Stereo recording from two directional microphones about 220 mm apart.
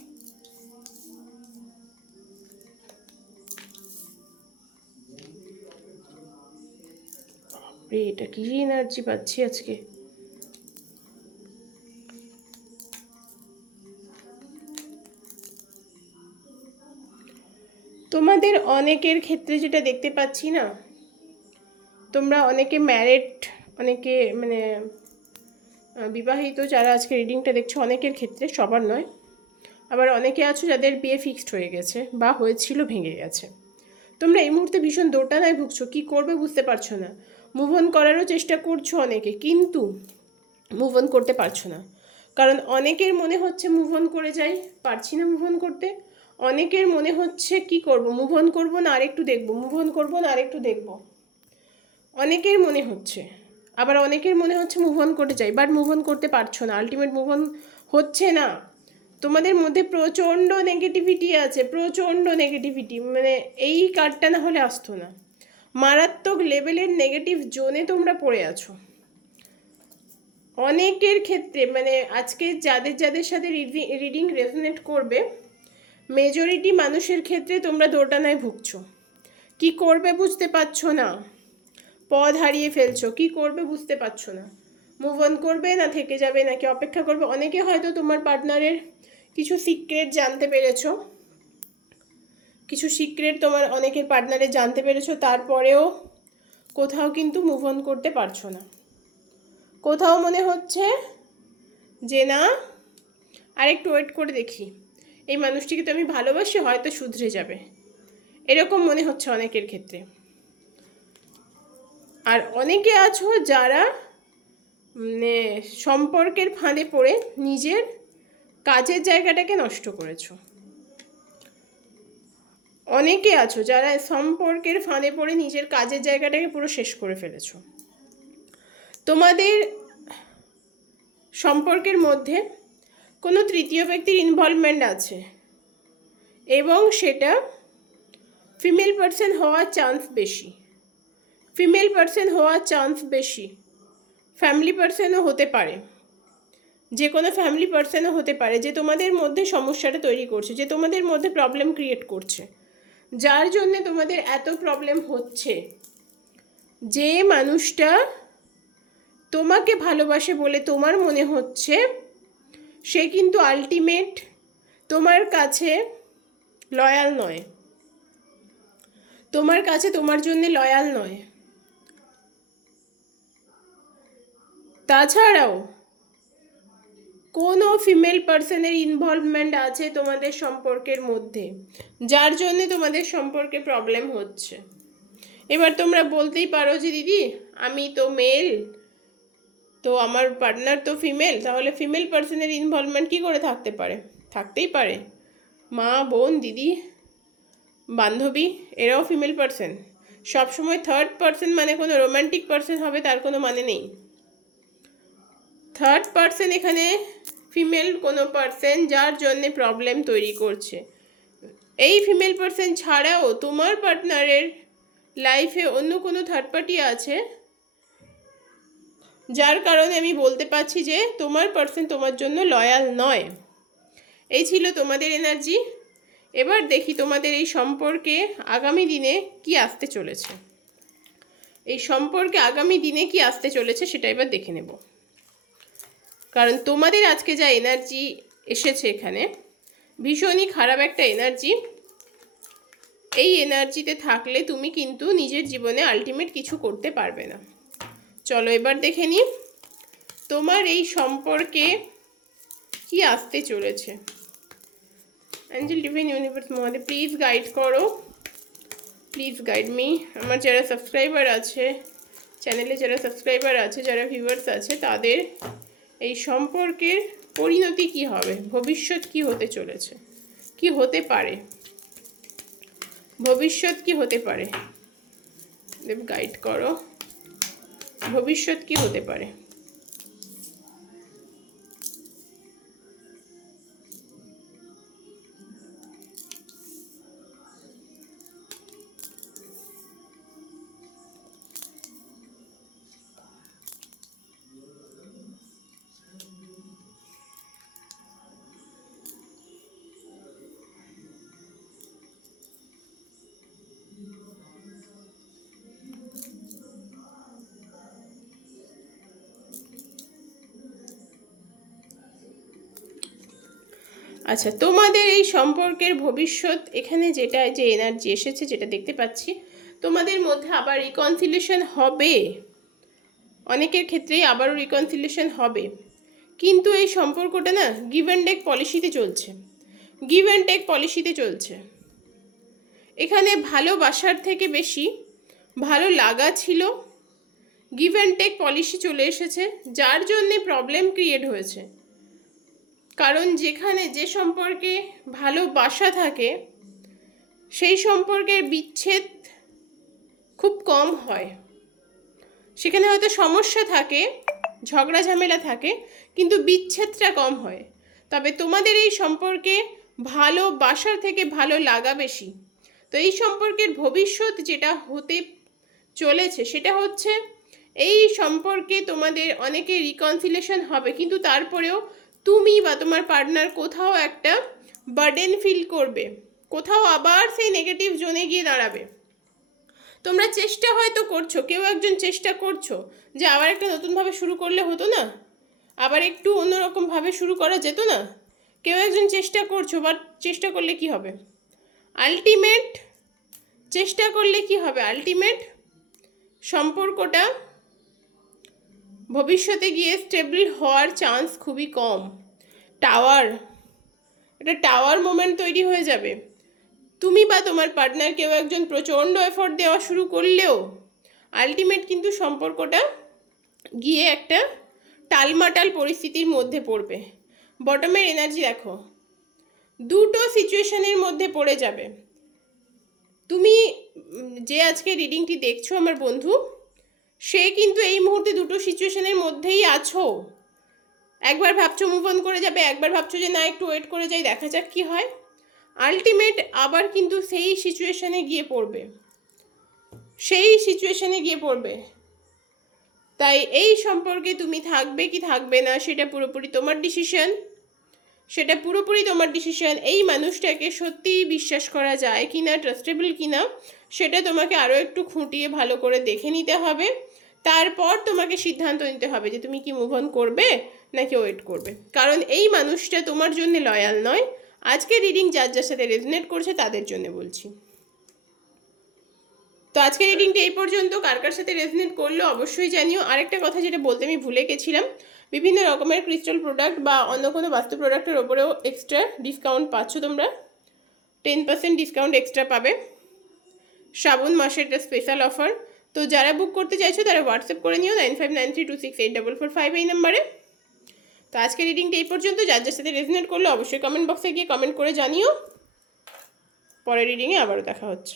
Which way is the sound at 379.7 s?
45° right (ahead or behind).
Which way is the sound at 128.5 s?
40° right (ahead or behind).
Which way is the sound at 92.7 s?
40° right (ahead or behind).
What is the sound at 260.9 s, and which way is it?
Speech, 40° right (ahead or behind).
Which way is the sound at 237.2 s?
45° right (ahead or behind).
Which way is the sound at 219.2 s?
30° right (ahead or behind).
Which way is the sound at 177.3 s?
40° right (ahead or behind).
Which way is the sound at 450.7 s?
35° right (ahead or behind).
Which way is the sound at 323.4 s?
40° right (ahead or behind).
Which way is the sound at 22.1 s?
45° right (ahead or behind).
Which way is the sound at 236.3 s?
45° right (ahead or behind).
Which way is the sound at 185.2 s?
30° right (ahead or behind).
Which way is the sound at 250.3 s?
40° right (ahead or behind).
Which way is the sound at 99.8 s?
15° right (ahead or behind).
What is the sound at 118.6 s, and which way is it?
A woman's voice, 40° right (ahead or behind).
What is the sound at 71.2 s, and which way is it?
A woman's voice, 45° right (ahead or behind).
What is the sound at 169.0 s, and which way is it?
A woman's voice, 35° right (ahead or behind).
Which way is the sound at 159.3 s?
45° right (ahead or behind).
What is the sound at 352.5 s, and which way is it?
A woman's voice, 40° right (ahead or behind).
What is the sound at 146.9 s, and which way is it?
A woman's voice, 35° right (ahead or behind).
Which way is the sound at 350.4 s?
40° right (ahead or behind).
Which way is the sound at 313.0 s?
45° right (ahead or behind).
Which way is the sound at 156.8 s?
40° right (ahead or behind).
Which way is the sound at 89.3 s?
30° right (ahead or behind).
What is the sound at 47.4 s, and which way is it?
A woman's voice, 45° right (ahead or behind).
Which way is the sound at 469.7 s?
30° right (ahead or behind).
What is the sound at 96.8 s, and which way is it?
Speech, 35° right (ahead or behind).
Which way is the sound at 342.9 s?
40° right (ahead or behind).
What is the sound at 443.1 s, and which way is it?
A woman's voice, 25° right (ahead or behind).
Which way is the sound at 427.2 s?
40° right (ahead or behind).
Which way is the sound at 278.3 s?
45° right (ahead or behind).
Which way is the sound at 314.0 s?
45° right (ahead or behind).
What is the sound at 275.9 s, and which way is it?
Speech, 40° right (ahead or behind).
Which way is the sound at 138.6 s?
35° right (ahead or behind).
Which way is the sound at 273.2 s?
40° right (ahead or behind).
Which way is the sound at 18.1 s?
40° right (ahead or behind).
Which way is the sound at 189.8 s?
30° right (ahead or behind).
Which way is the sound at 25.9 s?
50° right (ahead or behind).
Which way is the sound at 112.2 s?
40° right (ahead or behind).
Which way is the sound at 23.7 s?
45° right (ahead or behind).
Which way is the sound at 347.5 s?
40° right (ahead or behind).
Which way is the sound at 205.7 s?
40° right (ahead or behind).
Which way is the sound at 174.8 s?
40° right (ahead or behind).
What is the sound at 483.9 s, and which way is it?
Speech, 40° right (ahead or behind).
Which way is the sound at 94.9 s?
25° right (ahead or behind).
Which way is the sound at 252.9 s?
40° right (ahead or behind).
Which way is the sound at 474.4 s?
35° right (ahead or behind).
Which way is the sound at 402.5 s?
35° right (ahead or behind).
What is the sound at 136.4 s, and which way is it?
A woman's voice, 40° right (ahead or behind).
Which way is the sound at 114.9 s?
45° right (ahead or behind).